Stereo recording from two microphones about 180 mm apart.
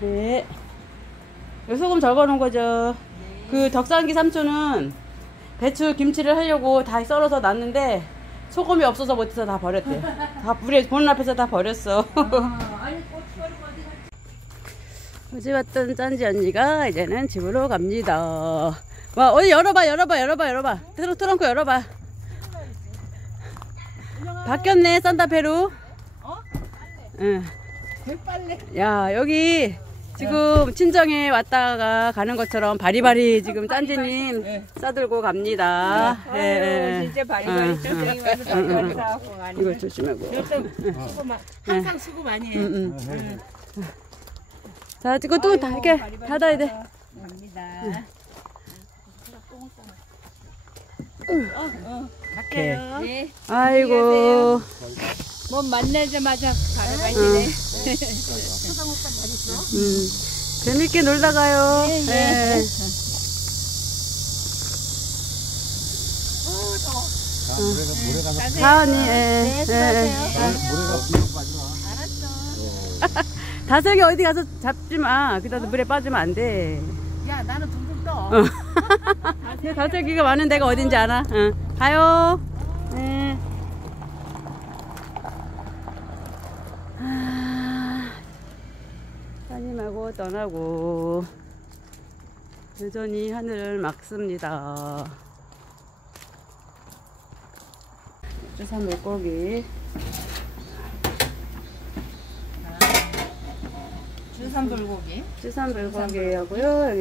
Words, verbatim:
네. 소금 덜어 놓은 거죠. 네. 그 덕산기 삼촌은 배추 김치를 하려고 다 썰어서 놨는데 소금이 없어서 못해서 다 버렸대. 다 우리 보는 앞에서 다 버렸어. 아, 아니, 고추 어디 갔지? 어제 왔던 짠지 언니가 이제는 집으로 갑니다. 와, 어디 열어봐, 열어봐, 열어봐, 열어봐. 트렁크, 트렁크 열어봐. 바뀌었네, 산타페로. 어? 응. 빨래. 야, 여기 지금 친정에 왔다가 가는 것처럼 바리바리 지금 짠지님 네. 싸들고 갑니다. 네. 네. 네. 진짜 바리바리 짠지님 와서 바리바리 싸갖고 가네. 이거 조심하고. 수고 마, 항상 수고 많이 해. 응, 응. 응. 자, 이거 또 다 이렇게 닫아야 돼. 갑니다. 응. 어, 어. 갈게요. 네. 아이고. 뭐 만나자마자 바로 가시네. 수상 오빠 어딨어? 음, 재밌게 놀다 가요. 네. 네. 오, 더워. 자, 모래가, 모래가 가세요. 다 언니, 예. 네, 수고하세요. 모래가 불고 빠지마. 알았어. 다슬기 어디 가서 잡지 마. 그다도 물에 빠지면 안 돼. 야, 나는 둥둥 떠. 어. 다슬기가 많은 데가 어딘지 알아? 응. 가요. 네. 따님하고 떠나고 여전히 하늘을 막습니다. 주산 물고기. 주산 불고기. 주산 불고기하고요.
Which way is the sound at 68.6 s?
20° right (ahead or behind).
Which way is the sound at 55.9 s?
45° right (ahead or behind).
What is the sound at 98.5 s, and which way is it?
Speech, 5° right (ahead or behind).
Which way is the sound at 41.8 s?
70° right (ahead or behind).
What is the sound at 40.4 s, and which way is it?
Speech, 45° right (ahead or behind).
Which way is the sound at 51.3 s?
5° left (ahead or behind).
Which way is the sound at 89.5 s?
5° right (ahead or behind).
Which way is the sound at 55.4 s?
25° right (ahead or behind).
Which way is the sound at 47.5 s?
55° left (ahead or behind).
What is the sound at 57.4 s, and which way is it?
Speech, 55° right (ahead or behind).